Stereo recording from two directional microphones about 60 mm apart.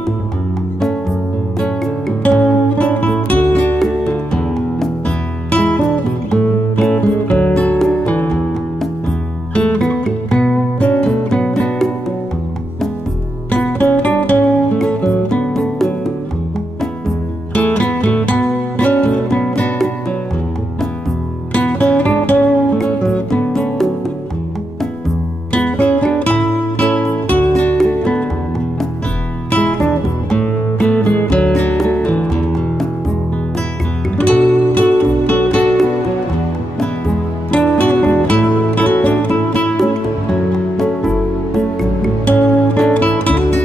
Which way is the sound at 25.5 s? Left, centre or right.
Left.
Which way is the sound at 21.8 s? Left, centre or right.
Left.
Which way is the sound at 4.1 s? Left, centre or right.
Centre.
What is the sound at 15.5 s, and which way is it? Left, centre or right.
Music, centre.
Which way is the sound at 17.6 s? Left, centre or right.
Left.